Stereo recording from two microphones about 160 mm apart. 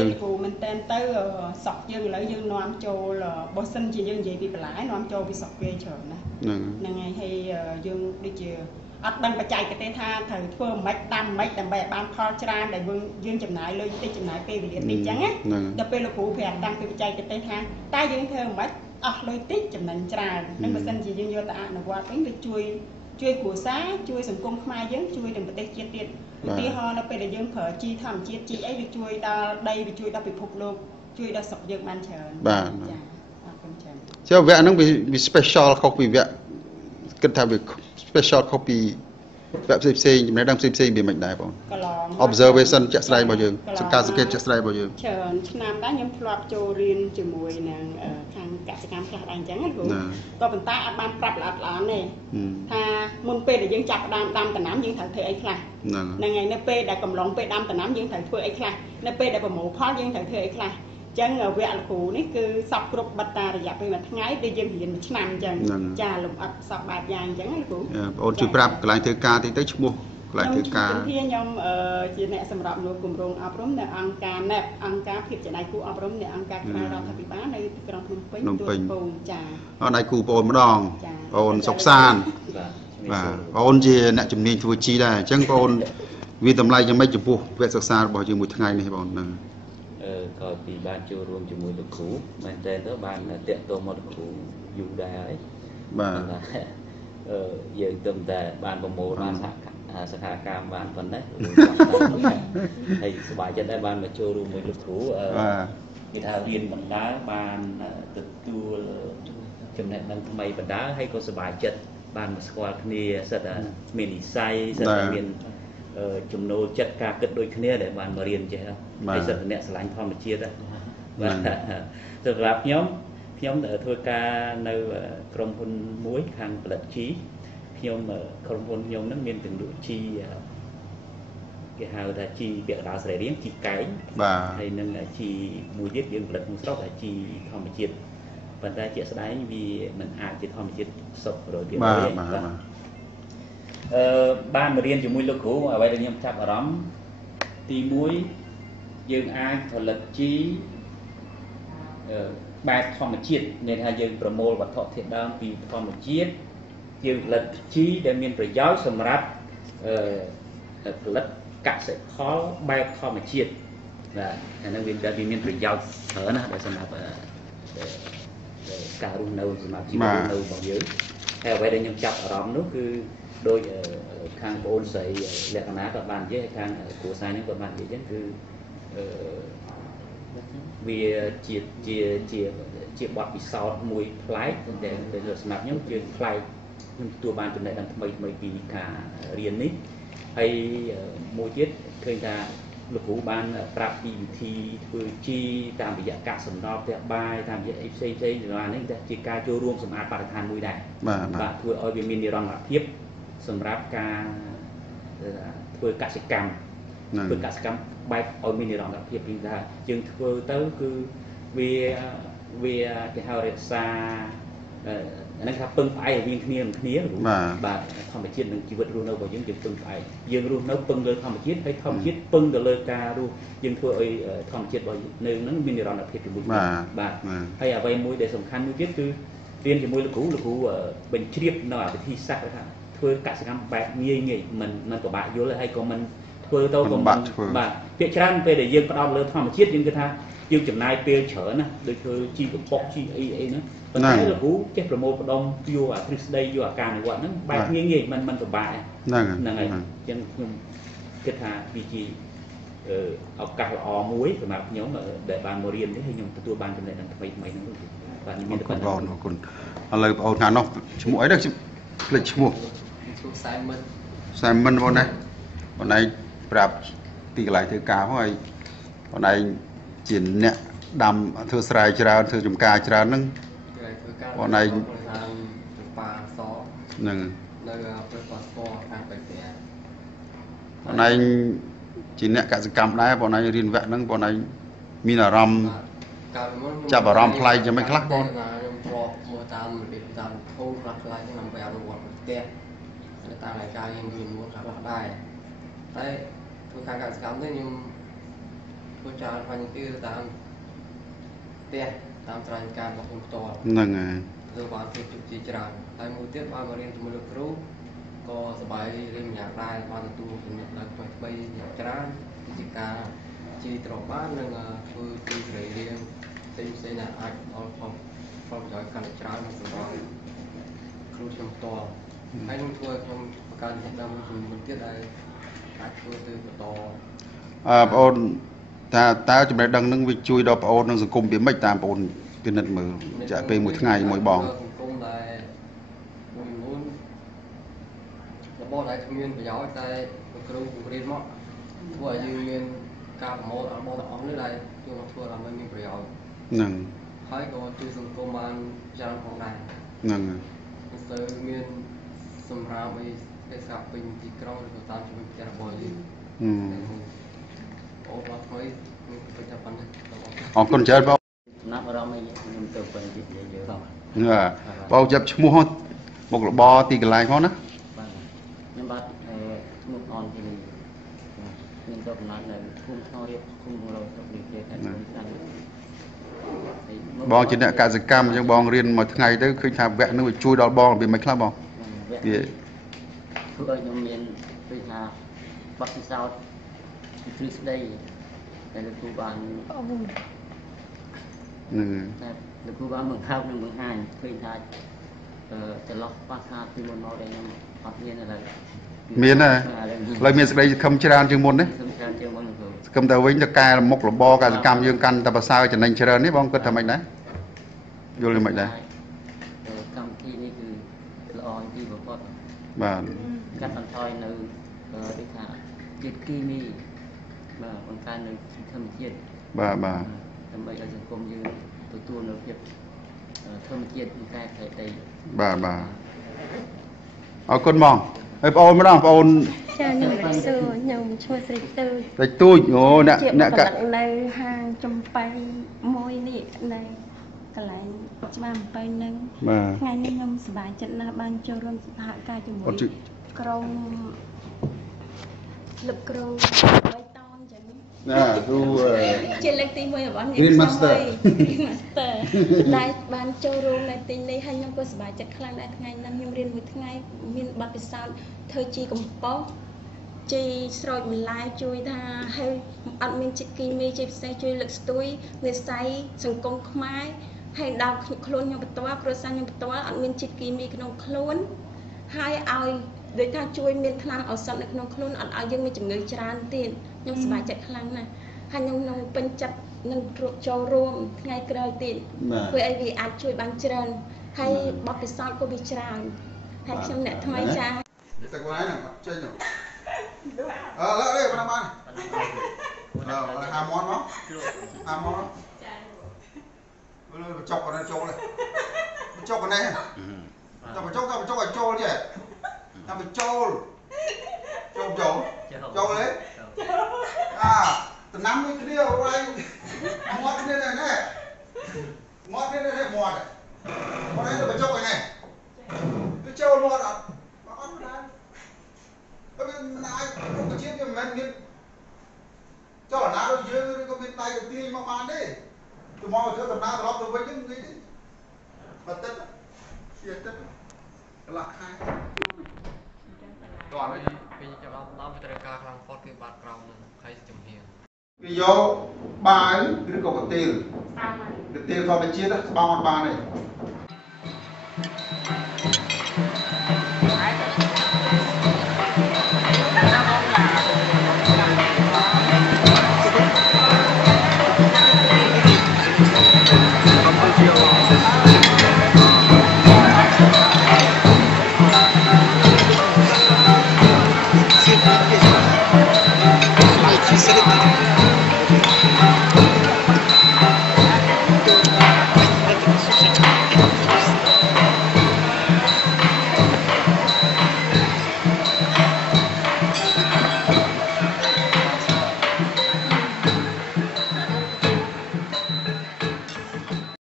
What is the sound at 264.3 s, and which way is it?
A man's voice, centre (ahead or behind).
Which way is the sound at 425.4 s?
5° left (ahead or behind).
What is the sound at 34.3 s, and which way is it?
A man's voice, centre (ahead or behind).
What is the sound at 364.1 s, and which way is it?
A man's voice, 5° left (ahead or behind).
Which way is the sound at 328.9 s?
Centre (ahead or behind).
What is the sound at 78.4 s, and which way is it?
A man's voice, centre (ahead or behind).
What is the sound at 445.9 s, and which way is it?
A woman's voice, 25° right (ahead or behind).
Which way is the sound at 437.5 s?
15° right (ahead or behind).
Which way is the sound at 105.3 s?
5° right (ahead or behind).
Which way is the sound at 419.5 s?
5° left (ahead or behind).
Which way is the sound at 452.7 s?
5° left (ahead or behind).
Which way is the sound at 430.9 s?
30° right (ahead or behind).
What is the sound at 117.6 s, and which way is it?
Speech, 10° left (ahead or behind).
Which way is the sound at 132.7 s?
10° left (ahead or behind).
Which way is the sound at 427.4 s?
5° left (ahead or behind).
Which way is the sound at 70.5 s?
Centre (ahead or behind).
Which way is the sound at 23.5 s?
5° left (ahead or behind).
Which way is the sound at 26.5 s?
Centre (ahead or behind).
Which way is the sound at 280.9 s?
Centre (ahead or behind).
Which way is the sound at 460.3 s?
Centre (ahead or behind).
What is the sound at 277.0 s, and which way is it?
Speech, centre (ahead or behind).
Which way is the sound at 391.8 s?
5° left (ahead or behind).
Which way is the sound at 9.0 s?
Centre (ahead or behind).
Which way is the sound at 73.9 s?
10° right (ahead or behind).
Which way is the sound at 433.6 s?
20° right (ahead or behind).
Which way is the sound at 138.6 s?
5° left (ahead or behind).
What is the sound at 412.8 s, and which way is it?
A man's voice, 5° left (ahead or behind).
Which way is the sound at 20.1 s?
Centre (ahead or behind).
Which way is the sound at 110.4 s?
Centre (ahead or behind).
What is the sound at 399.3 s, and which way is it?
A man's voice, 5° left (ahead or behind).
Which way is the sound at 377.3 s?
5° left (ahead or behind).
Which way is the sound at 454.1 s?
Centre (ahead or behind).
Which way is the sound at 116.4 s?
Centre (ahead or behind).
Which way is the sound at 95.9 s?
10° left (ahead or behind).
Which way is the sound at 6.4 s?
Centre (ahead or behind).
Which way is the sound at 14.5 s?
Centre (ahead or behind).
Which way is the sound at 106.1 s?
25° right (ahead or behind).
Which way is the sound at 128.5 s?
5° left (ahead or behind).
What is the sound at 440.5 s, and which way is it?
A woman's voice, 10° right (ahead or behind).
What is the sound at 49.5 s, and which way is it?
A woman's voice, centre (ahead or behind).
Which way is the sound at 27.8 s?
Centre (ahead or behind).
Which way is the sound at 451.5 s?
Centre (ahead or behind).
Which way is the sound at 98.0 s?
10° left (ahead or behind).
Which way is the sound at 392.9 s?
20° right (ahead or behind).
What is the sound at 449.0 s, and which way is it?
A woman's voice, centre (ahead or behind).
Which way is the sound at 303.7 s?
Centre (ahead or behind).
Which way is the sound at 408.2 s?
5° left (ahead or behind).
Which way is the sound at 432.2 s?
5° right (ahead or behind).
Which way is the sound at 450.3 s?
30° left (ahead or behind).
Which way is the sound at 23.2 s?
5° left (ahead or behind).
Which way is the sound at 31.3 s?
Centre (ahead or behind).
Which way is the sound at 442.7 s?
90° left.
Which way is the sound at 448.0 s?
25° left (ahead or behind).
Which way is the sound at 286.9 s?
Centre (ahead or behind).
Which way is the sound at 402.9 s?
5° left (ahead or behind).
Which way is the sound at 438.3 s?
5° right (ahead or behind).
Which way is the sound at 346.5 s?
Centre (ahead or behind).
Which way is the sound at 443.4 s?
25° right (ahead or behind).